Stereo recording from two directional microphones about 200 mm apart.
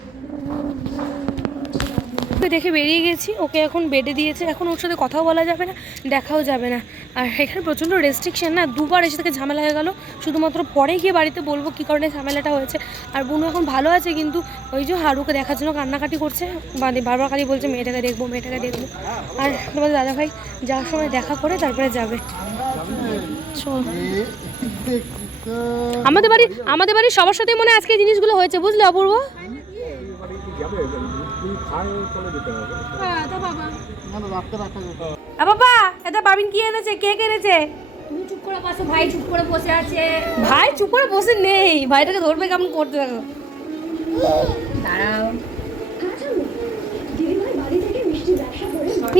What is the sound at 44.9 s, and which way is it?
Speech, 40° left (ahead or behind).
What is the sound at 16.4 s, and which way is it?
Speech, 5° left (ahead or behind).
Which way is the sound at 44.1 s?
10° right (ahead or behind).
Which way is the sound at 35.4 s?
15° left (ahead or behind).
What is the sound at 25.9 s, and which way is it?
Speech, 15° left (ahead or behind).